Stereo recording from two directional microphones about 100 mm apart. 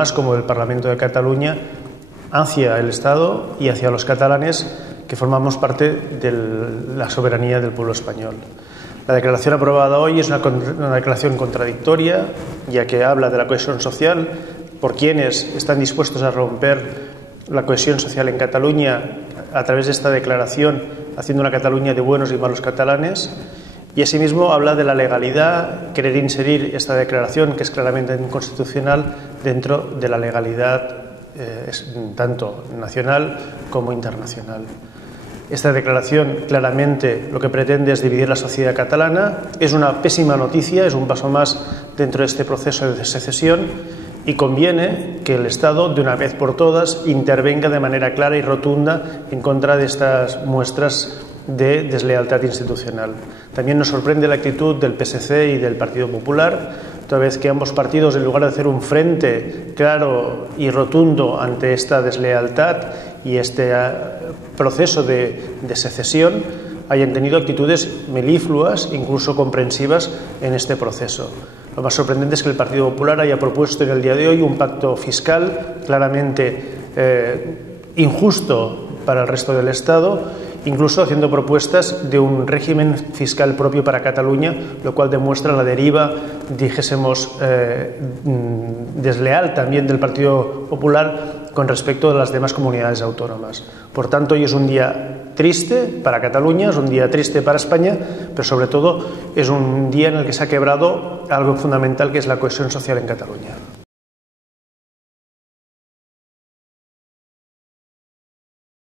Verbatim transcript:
como el Parlamento de Cataluña hacia el Estado y hacia los catalanes que formamos parte de la soberanía del pueblo español. La declaración aprobada hoy es una, una declaración contradictoria, ya que habla de la cohesión social por quienes están dispuestos a romper la cohesión social en Cataluña a través de esta declaración, haciendo una Cataluña de buenos y malos catalanes, y asimismo habla de la legalidad, querer inserir esta declaración, que es claramente inconstitucional, dentro de la legalidad eh, tanto nacional como internacional. Esta declaración claramente lo que pretende es dividir la sociedad catalana, es una pésima noticia, es un paso más dentro de este proceso de secesión, y conviene que el Estado, de una vez por todas, intervenga de manera clara y rotunda en contra de estas muestras de deslealtad institucional. También nos sorprende la actitud del P S C y del Partido Popular, toda vez que ambos partidos, en lugar de hacer un frente claro y rotundo ante esta deslealtad y este proceso de, de secesión, hayan tenido actitudes melifluas, incluso comprensivas, en este proceso. Lo más sorprendente es que el Partido Popular haya propuesto en el día de hoy un pacto fiscal claramente eh, injusto para el resto del Estado, incluso haciendo propuestas de un régimen fiscal propio para Cataluña, lo cual demuestra la deriva, dijésemos, eh, desleal también del Partido Popular con respecto a las demás comunidades autónomas. Por tanto, hoy es un día triste para Cataluña, es un día triste para España, pero sobre todo es un día en el que se ha quebrado algo fundamental, que es la cohesión social en Cataluña.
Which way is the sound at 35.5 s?
30° right (ahead or behind).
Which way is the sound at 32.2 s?
30° right (ahead or behind).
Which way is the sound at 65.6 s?
25° right (ahead or behind).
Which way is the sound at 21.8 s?
30° right (ahead or behind).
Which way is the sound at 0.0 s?
30° right (ahead or behind).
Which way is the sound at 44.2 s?
30° right (ahead or behind).